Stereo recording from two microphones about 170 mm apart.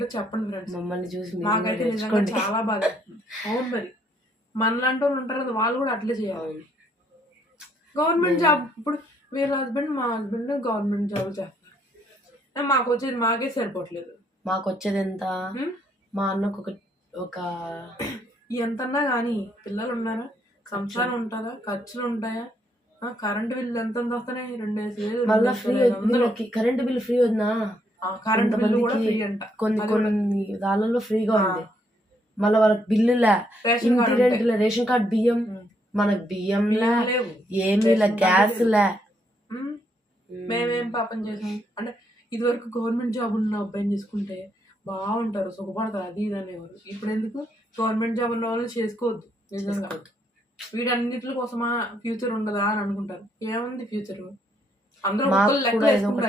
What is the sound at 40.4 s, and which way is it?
Speech, 20° left (ahead or behind).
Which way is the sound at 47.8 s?
20° left (ahead or behind).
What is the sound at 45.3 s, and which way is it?
Speech, 20° left (ahead or behind).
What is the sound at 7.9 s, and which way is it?
A woman's voice, 20° left (ahead or behind).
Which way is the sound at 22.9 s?
20° left (ahead or behind).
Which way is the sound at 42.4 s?
20° left (ahead or behind).